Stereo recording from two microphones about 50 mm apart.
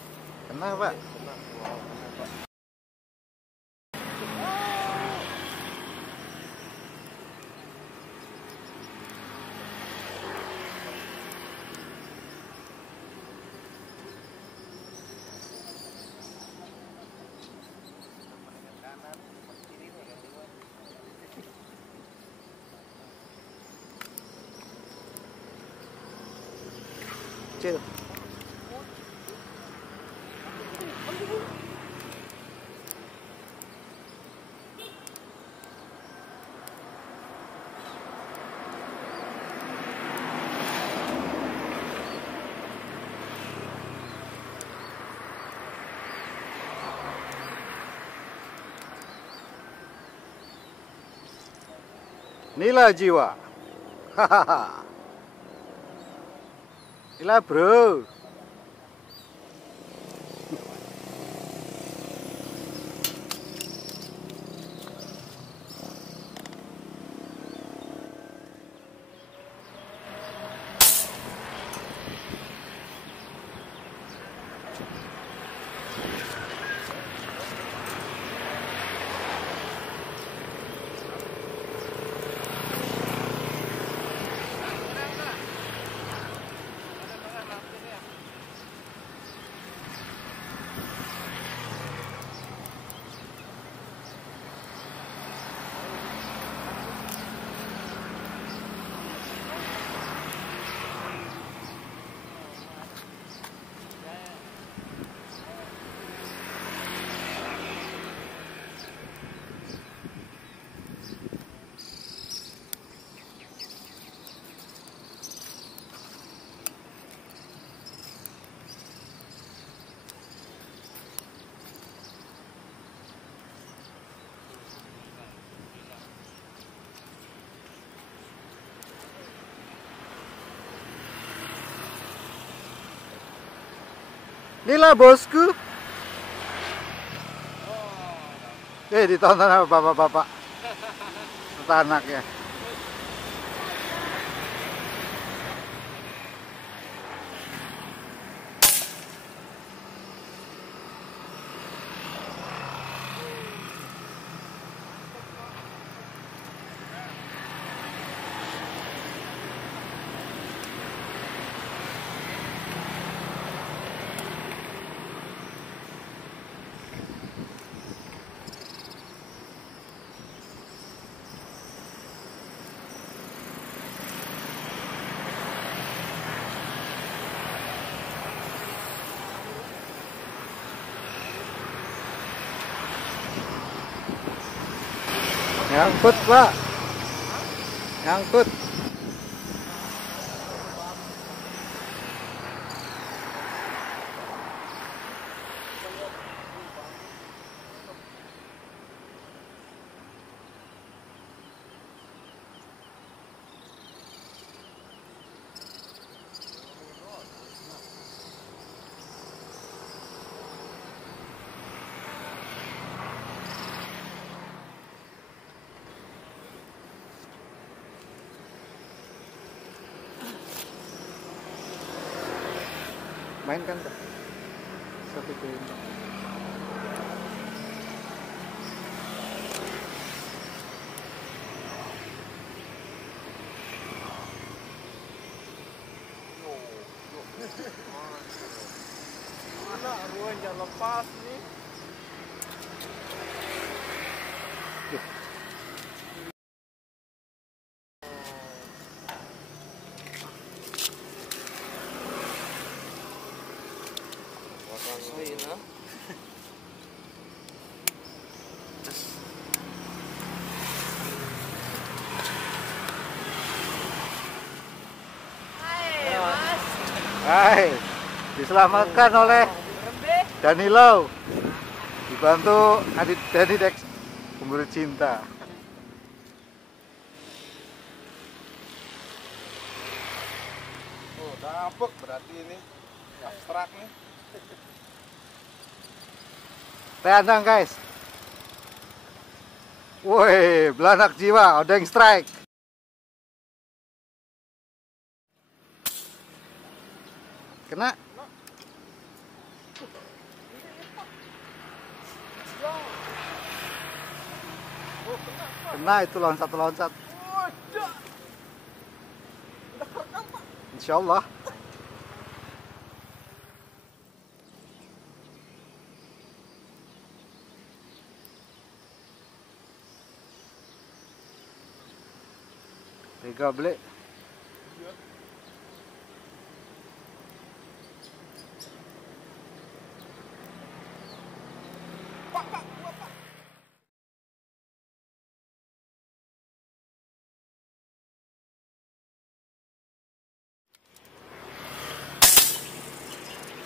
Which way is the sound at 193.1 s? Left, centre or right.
Left.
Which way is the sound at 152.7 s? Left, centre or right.
Right.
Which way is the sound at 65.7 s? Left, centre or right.
Centre.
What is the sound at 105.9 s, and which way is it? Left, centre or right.
Vehicle, left.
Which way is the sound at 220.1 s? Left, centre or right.
Centre.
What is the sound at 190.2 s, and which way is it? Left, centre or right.
Vehicle, centre.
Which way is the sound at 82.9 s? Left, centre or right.
Centre.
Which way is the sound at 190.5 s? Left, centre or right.
Centre.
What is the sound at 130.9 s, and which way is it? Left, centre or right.
Vehicle, right.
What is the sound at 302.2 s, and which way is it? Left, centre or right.
Vehicle, left.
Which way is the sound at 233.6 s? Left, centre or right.
Centre.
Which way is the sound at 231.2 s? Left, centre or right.
Centre.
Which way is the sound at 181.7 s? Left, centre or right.
Left.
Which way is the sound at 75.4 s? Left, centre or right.
Left.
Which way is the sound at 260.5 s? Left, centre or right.
Centre.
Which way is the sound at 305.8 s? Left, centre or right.
Centre.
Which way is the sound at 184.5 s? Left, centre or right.
Left.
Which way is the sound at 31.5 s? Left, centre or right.
Centre.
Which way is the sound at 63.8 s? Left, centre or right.
Centre.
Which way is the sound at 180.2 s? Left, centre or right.
Left.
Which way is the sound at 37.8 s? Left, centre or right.
Centre.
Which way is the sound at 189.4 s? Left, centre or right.
Left.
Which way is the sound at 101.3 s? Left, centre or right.
Centre.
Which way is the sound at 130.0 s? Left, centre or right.
Centre.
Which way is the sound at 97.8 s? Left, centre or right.
Centre.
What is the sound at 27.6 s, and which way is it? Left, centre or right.
Speech, centre.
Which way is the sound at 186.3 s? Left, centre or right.
Centre.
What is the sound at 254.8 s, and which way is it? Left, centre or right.
Speech, centre.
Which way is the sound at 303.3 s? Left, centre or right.
Right.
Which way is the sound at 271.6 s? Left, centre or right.
Centre.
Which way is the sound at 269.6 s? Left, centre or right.
Centre.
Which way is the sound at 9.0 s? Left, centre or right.
Left.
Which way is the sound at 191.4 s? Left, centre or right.
Left.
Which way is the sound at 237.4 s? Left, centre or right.
Centre.